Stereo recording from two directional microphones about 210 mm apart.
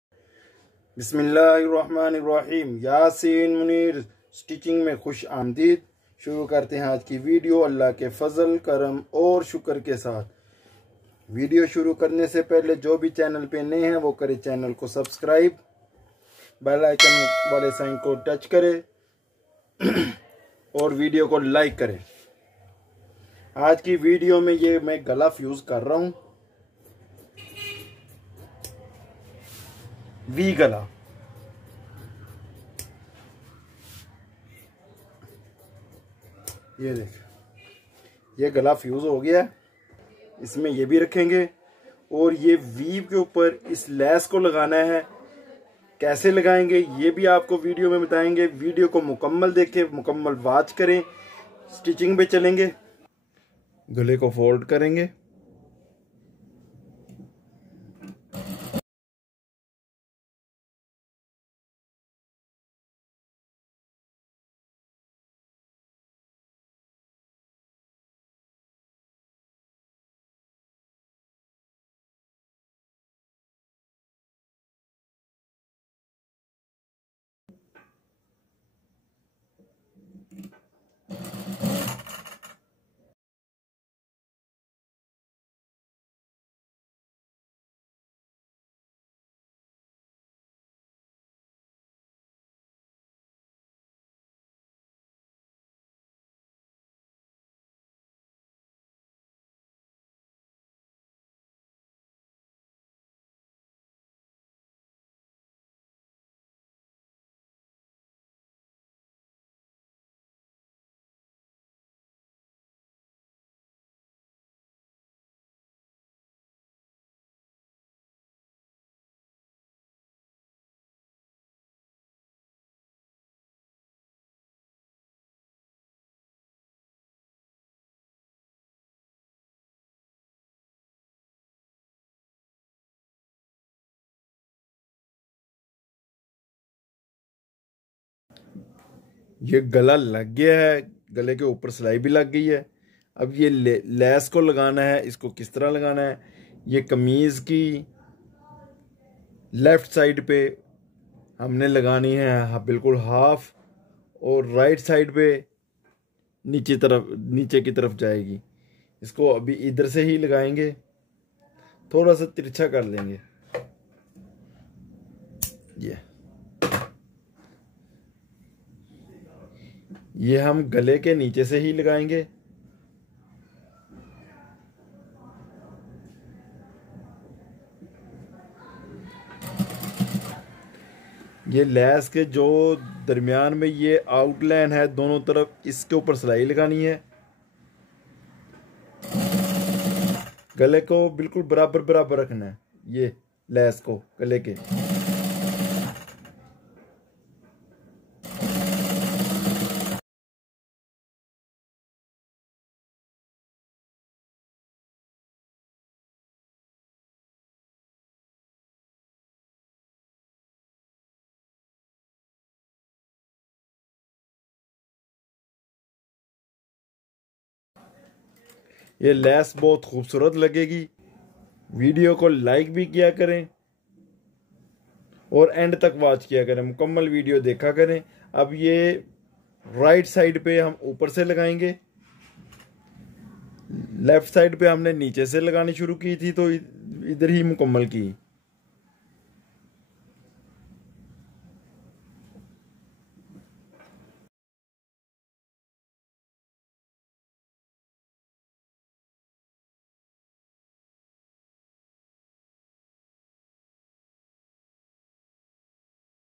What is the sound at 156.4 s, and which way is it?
Speech, 55° left (ahead or behind).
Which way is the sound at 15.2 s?
10° left (ahead or behind).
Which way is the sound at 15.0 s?
Centre (ahead or behind).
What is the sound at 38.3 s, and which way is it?
Speech, 15° left (ahead or behind).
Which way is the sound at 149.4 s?
55° left (ahead or behind).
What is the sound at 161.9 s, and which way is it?
Speech, 55° left (ahead or behind).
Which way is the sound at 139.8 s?
55° left (ahead or behind).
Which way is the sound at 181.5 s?
55° left (ahead or behind).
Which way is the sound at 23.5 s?
5° left (ahead or behind).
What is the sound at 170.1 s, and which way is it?
Speech, 55° left (ahead or behind).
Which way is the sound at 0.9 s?
10° left (ahead or behind).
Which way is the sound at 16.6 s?
Centre (ahead or behind).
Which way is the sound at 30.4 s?
Centre (ahead or behind).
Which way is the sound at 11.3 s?
10° left (ahead or behind).